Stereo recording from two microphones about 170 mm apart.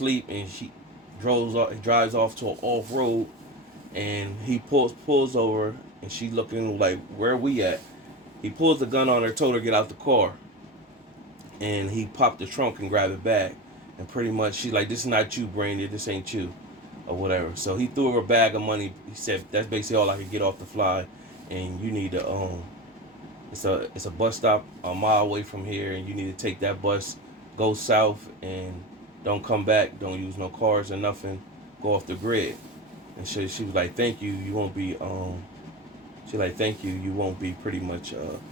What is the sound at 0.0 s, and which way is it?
Speech, 60° right (ahead or behind).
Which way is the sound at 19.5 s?
55° right (ahead or behind).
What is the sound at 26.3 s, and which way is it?
Speech, 55° right (ahead or behind).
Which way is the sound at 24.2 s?
60° right (ahead or behind).